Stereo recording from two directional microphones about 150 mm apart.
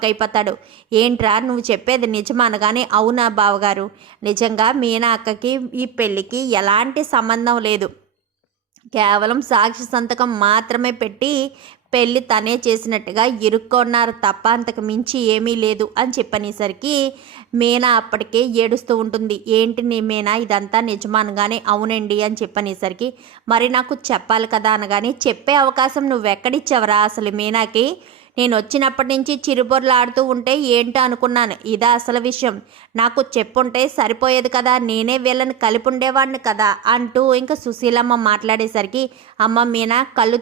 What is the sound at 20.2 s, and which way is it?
A woman's voice, 35° right (ahead or behind).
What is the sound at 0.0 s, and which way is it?
A woman's voice, 35° right (ahead or behind).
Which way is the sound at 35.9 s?
25° right (ahead or behind).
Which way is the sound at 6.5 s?
35° right (ahead or behind).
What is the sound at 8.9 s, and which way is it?
A woman's voice, 35° right (ahead or behind).